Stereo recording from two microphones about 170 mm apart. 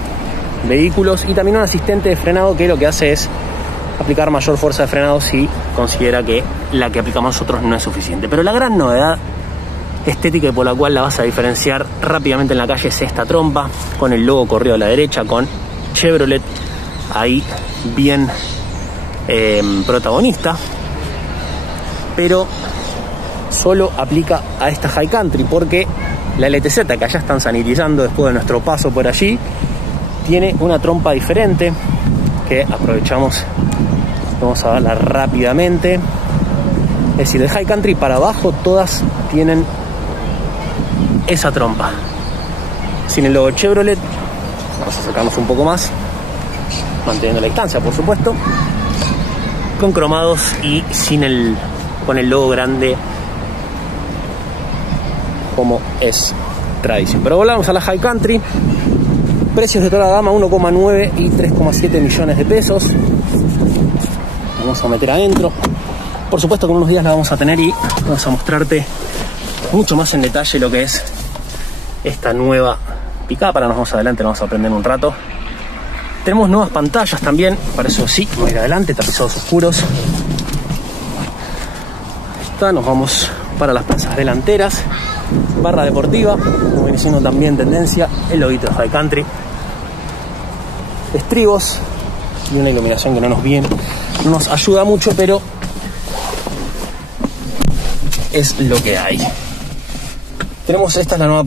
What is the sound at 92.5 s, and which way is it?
Speech, 30° right (ahead or behind).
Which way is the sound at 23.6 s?
10° right (ahead or behind).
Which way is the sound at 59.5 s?
15° right (ahead or behind).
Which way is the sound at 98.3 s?
25° right (ahead or behind).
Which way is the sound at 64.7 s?
25° right (ahead or behind).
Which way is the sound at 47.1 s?
15° right (ahead or behind).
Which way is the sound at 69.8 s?
30° right (ahead or behind).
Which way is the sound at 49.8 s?
10° right (ahead or behind).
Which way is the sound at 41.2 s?
5° right (ahead or behind).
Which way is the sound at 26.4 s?
5° right (ahead or behind).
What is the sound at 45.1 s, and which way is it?
Speech, 10° right (ahead or behind).